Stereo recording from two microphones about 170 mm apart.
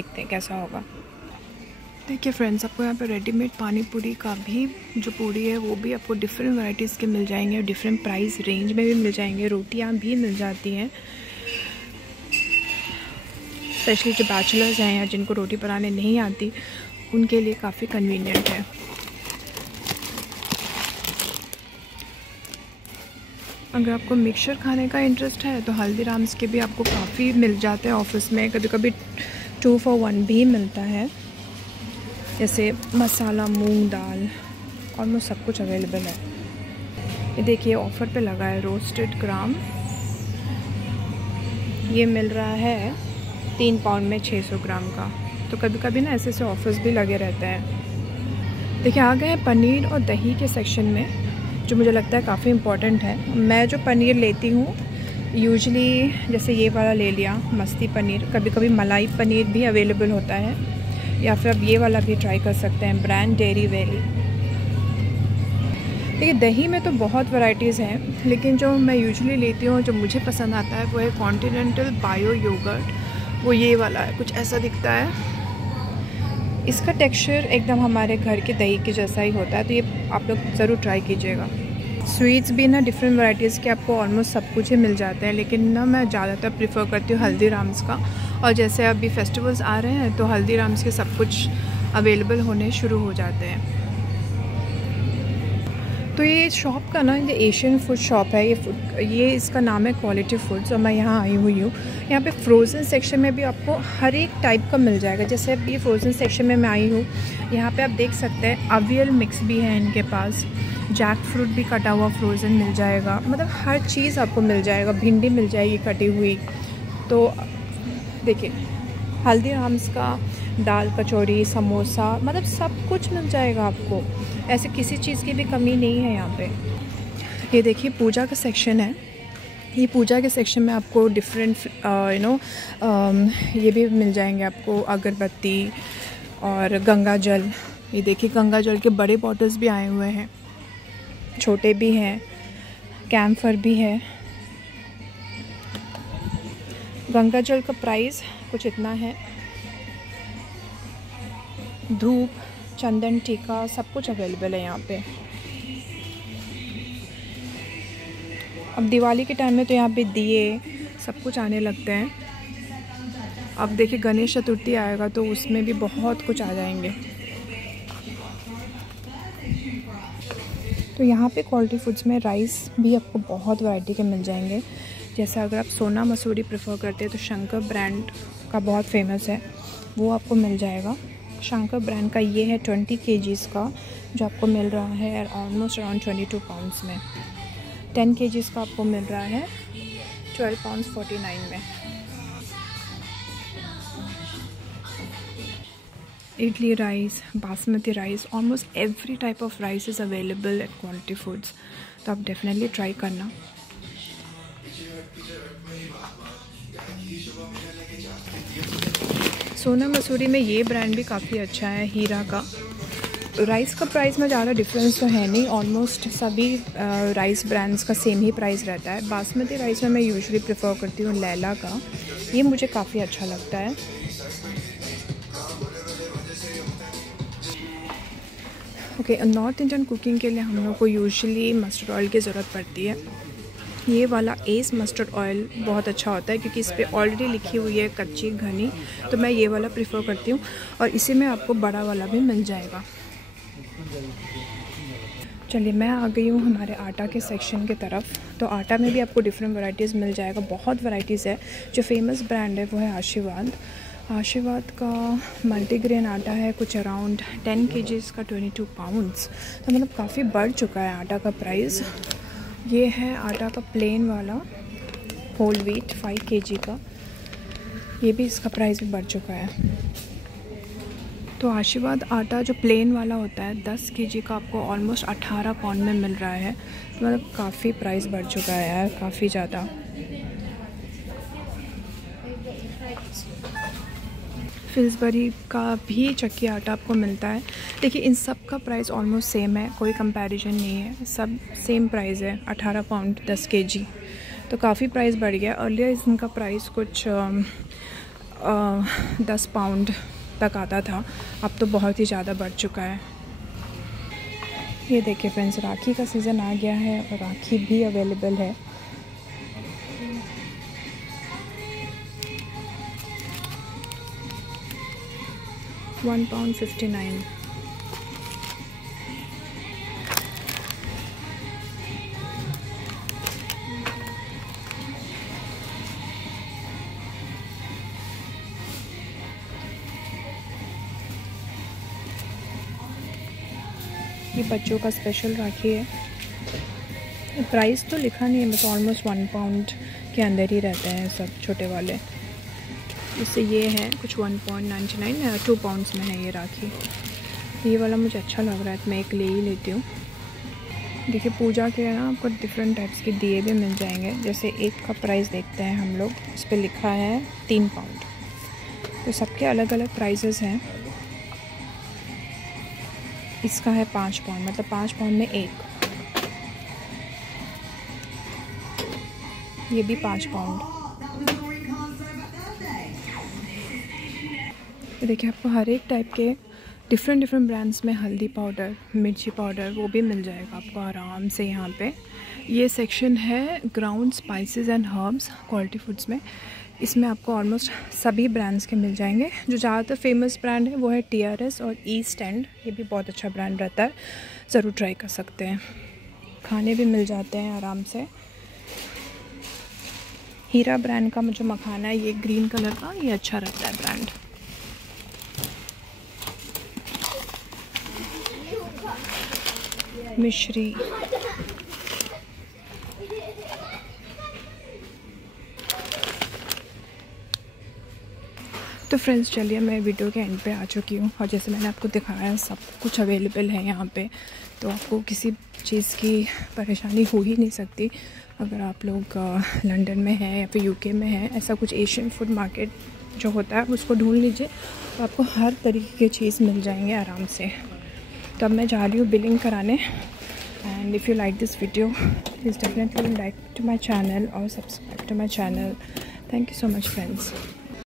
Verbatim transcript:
देखते हैं कैसा होगा। देखिए फ्रेंड्स, आपको यहाँ पे रेडीमेड पानी पूरी का भी जो पूरी है वो भी आपको डिफरेंट वैरायटीज़ के मिल जाएंगे, डिफरेंट प्राइस रेंज में भी मिल जाएंगे। रोटियाँ भी मिल जाती हैं, स्पेशली जो बैचलर्स हैं या जिनको रोटी बनाने नहीं आती उनके लिए काफ़ी कन्वीनियंट है। अगर आपको मिक्सचर खाने का इंटरेस्ट है तो हल्दीराम्स के भी आपको काफ़ी मिल जाते हैं ऑफिस में, कभी कभी टू फॉर वन भी मिलता है। जैसे मसाला, मूंग दाल, ऑलमोस्ट सब कुछ अवेलेबल है। ये देखिए ऑफ़र पे लगा है रोस्टेड ग्राम, ये मिल रहा है तीन पाउंड में छः सौ ग्राम का। तो कभी कभी ना ऐसे ऐसे ऑफर्स भी लगे रहते हैं। देखिए आ गए हैं पनीर और दही के सेक्शन में, जो मुझे लगता है काफ़ी इम्पोर्टेंट है। मैं जो पनीर लेती हूँ यूजुअली जैसे ये वाला ले लिया मस्ती पनीर, कभी कभी मलाई पनीर भी अवेलेबल होता है, या फिर आप ये वाला भी ट्राई कर सकते हैं, ब्रांड डेयरी वैली। देखिए दही में तो बहुत वैरायटीज़ हैं, लेकिन जो मैं यूजुअली लेती हूँ जो मुझे पसंद आता है वो है कॉन्टिनेंटल बायो योगर्ट। वो ये वाला है, कुछ ऐसा दिखता है। इसका टेक्सचर एकदम हमारे घर के दही के जैसा ही होता है, तो ये आप लोग ज़रूर ट्राई कीजिएगा। स्वीट्स भी ना डिफरेंट वैरायटीज़ के आपको ऑलमोस्ट सब कुछ ही मिल जाते हैं, लेकिन ना मैं ज़्यादातर प्रेफर करती हूँ हल्दीराम्स का। और जैसे अभी फेस्टिवल्स आ रहे हैं तो हल्दीराम्स के सब कुछ अवेलेबल होने शुरू हो जाते हैं। तो ये शॉप का ना ये एशियन फूड शॉप है, ये फूड ये इसका नाम है क्वालिटी फूड्स, और मैं यहाँ आई हुई हूँ। यहाँ पे फ्रोज़न सेक्शन में भी आपको हर एक टाइप का मिल जाएगा। जैसे अब ये फ्रोज़न सेक्शन में मैं आई हूँ, यहाँ पे आप देख सकते हैं अवियल मिक्स भी है इनके पास, जैक फ्रूट भी कटा हुआ फ्रोज़न मिल जाएगा, मतलब हर चीज़ आपको मिल जाएगा। भिंडी मिल जाएगी कटी हुई। तो देखिए हल्दीराम्स का दाल कचौड़ी, समोसा, मतलब सब कुछ मिल जाएगा आपको, ऐसे किसी चीज़ की भी कमी नहीं है यहाँ पे। ये देखिए पूजा का सेक्शन है, ये पूजा के सेक्शन में आपको डिफरेंट यू नो ये भी मिल जाएंगे आपको, अगरबत्ती और गंगा जल। ये देखिए गंगा जल के बड़े बॉटल्स भी आए हुए हैं, छोटे भी हैं, कैम्फर भी है। गंगा जल का प्राइस कुछ इतना है। धूप, चंदन टीका सब कुछ अवेलेबल है यहाँ पे। अब दिवाली के टाइम में तो यहाँ पे दिए सब कुछ आने लगते हैं। अब देखिए गणेश चतुर्थी आएगा तो उसमें भी बहुत कुछ आ जाएंगे। तो यहाँ पे क्वालिटी फूड्स में राइस भी आपको बहुत वैरायटी के मिल जाएंगे। जैसे अगर आप सोना मसूरी प्रेफर करते हैं तो शंकर ब्रांड का बहुत फेमस है, वो आपको मिल जाएगा। शंकर ब्रांड का ये है ट्वेंटी केजीज़ का, जो आपको मिल रहा है almost around twenty two pounds में। टेन केजीज़ का आपको मिल रहा है ट्वेल्व पाउंड्स फोर्टी नाइन में। Idli rice, basmati rice, almost every type of rice is available at quality foods, तो आप डेफिनेटली ट्राई करना। सोना मसूरी में ये ब्रांड भी काफ़ी अच्छा है, हीरा का। राइस का प्राइस में ज़्यादा डिफरेंस तो है नहीं, ऑलमोस्ट सभी राइस ब्रांड्स का सेम ही प्राइस रहता है। बासमती राइस में मैं यूजुअली प्रेफर करती हूँ लैला का, ये मुझे काफ़ी अच्छा लगता है। Okay okay, north Indian cooking के लिए हम लोग को यूजुअली मस्टर्ड ऑयल की ज़रूरत पड़ती है। ये वाला एस मस्टर्ड ऑयल बहुत अच्छा होता है क्योंकि इस पर ऑलरेडी लिखी हुई है कच्ची घनी, तो मैं ये वाला प्रेफर करती हूँ। और इसी में आपको बड़ा वाला भी मिल जाएगा। चलिए मैं आ गई हूँ हमारे आटा के सेक्शन की तरफ। तो आटा में भी आपको डिफरेंट वैरायटीज़ मिल जाएगा, बहुत वैरायटीज़ है। जो फेमस ब्रांड है वो है आशीर्वाद। आशीर्वाद का मल्टीग्रेन आटा है, कुछ अराउंड टेन केजीज़ का ट्वेंटी टू पाउंड्स। तो मतलब काफ़ी बढ़ चुका है आटा का प्राइस। ये है आटा का प्लेन वाला होल व्हीट फाइव केजी का, ये भी इसका प्राइस भी बढ़ चुका है। तो आशीर्वाद आटा जो प्लेन वाला होता है दस केजी का आपको ऑलमोस्ट अठारह पाउंड में मिल रहा है। तो मतलब काफ़ी प्राइस बढ़ चुका है यार, काफ़ी ज़्यादा। फिल्सबरी का भी चक्की आटा आपको मिलता है। देखिए इन सब का प्राइस ऑलमोस्ट सेम है, कोई कंपैरिजन नहीं है, सब सेम प्राइस है, अठारह पाउंड दस केजी। तो काफ़ी प्राइस बढ़ गया। अर्लियर इनका प्राइस कुछ आ, आ, दस पाउंड तक आता था, अब तो बहुत ही ज़्यादा बढ़ चुका है। ये देखिए फ्रेंड्स, राखी का सीज़न आ गया है और राखी भी अवेलेबल है। One pound fifty nine. ये बच्चों का स्पेशल राखी है। प्राइस तो लिखा नहीं है, मतलब ऑलमोस्ट वन पाउंड के अंदर ही रहते हैं सब छोटे वाले। इससे ये है कुछ one point ninety nine, to pounds में है ये राखी। ये वाला मुझे अच्छा लग रहा है तो मैं एक ले ही लेती हूँ। देखिए पूजा के ना आपको डिफरेंट टाइप्स के दिए भी मिल जाएंगे। जैसे एक का प्राइस देखते हैं हम लोग, इस पर लिखा है तीन पाउंड। तो सबके अलग अलग प्राइसेस हैं। इसका है पाँच पाउंड, मतलब पाँच पाउंड में एक। ये भी पाँच पाउंड। तो देखिए आपको हर एक टाइप के डिफरेंट डिफरेंट ब्रांड्स में हल्दी पाउडर, मिर्ची पाउडर वो भी मिल जाएगा आपको आराम से यहाँ पे। ये सेक्शन है ground spices and herbs quality foods में। इसमें आपको ऑलमोस्ट सभी ब्रांड्स के मिल जाएंगे। जो ज़्यादातर फेमस ब्रांड है वो है टी आर एस और ईस्ट एंड, ये भी बहुत अच्छा ब्रांड रहता है, ज़रूर ट्राई कर सकते हैं। खाने भी मिल जाते हैं आराम से। हीरा ब्रांड का मुझे मखाना है, ये ग्रीन कलर का, ये अच्छा रहता है ब्रांड। मिश्री, तो फ्रेंड्स चलिए मैं वीडियो के एंड पे आ चुकी हूँ और जैसे मैंने आपको दिखाया सब कुछ अवेलेबल है यहाँ पे। तो आपको किसी चीज़ की परेशानी हो ही नहीं सकती अगर आप लोग लंदन में हैं या फिर यूके में हैं। ऐसा कुछ एशियन फूड मार्केट जो होता है उसको ढूंढ लीजिए, तो आपको हर तरीके की चीज़ मिल जाएंगे आराम से। तो अब मैं जा रही हूँ बिलिंग कराने। And if you like this video please definitely like to my channel और subscribe to my channel. Thank you so much friends.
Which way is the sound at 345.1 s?
5° right (ahead or behind).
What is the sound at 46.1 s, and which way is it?
Speech, 15° left (ahead or behind).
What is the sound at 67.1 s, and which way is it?
Speech, 5° left (ahead or behind).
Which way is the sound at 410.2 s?
Centre (ahead or behind).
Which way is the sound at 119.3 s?
15° left (ahead or behind).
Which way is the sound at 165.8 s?
30° left (ahead or behind).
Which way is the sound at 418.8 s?
10° left (ahead or behind).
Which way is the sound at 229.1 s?
20° left (ahead or behind).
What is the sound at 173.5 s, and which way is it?
A woman's voice, 25° left (ahead or behind).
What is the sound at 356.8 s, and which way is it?
Speech, 5° right (ahead or behind).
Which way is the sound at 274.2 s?
10° right (ahead or behind).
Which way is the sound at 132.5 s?
20° left (ahead or behind).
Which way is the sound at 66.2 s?
25° left (ahead or behind).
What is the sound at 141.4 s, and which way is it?
Speech, 15° left (ahead or behind).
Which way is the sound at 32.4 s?
5° right (ahead or behind).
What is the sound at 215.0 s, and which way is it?
A woman's voice, 25° left (ahead or behind).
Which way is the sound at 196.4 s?
10° left (ahead or behind).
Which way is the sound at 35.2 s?
15° left (ahead or behind).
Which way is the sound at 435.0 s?
40° left (ahead or behind).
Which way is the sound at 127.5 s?
10° left (ahead or behind).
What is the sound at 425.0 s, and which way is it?
Speech, 25° left (ahead or behind).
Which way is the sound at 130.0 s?
25° left (ahead or behind).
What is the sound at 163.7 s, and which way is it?
Speech, 10° left (ahead or behind).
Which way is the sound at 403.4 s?
25° left (ahead or behind).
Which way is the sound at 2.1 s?
5° left (ahead or behind).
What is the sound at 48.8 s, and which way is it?
Speech, 20° left (ahead or behind).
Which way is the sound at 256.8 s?
Centre (ahead or behind).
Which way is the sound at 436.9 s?
10° left (ahead or behind).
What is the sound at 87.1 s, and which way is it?
A woman's voice, 15° left (ahead or behind).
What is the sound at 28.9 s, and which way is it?
Speech, 15° left (ahead or behind).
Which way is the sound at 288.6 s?
20° left (ahead or behind).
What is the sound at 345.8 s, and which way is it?
Speech, 15° left (ahead or behind).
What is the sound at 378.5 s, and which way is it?
A woman's voice, 10° left (ahead or behind).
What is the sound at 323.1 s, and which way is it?
Music, 40° left (ahead or behind).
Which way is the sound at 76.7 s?
5° left (ahead or behind).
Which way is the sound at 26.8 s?
15° right (ahead or behind).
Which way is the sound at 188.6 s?
Centre (ahead or behind).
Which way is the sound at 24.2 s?
15° left (ahead or behind).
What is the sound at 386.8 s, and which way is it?
A woman's voice, 15° left (ahead or behind).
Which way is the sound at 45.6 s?
Centre (ahead or behind).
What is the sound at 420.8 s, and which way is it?
Speech, 25° left (ahead or behind).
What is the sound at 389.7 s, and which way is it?
A woman's voice, centre (ahead or behind).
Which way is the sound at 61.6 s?
5° right (ahead or behind).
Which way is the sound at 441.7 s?
20° left (ahead or behind).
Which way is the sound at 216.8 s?
15° left (ahead or behind).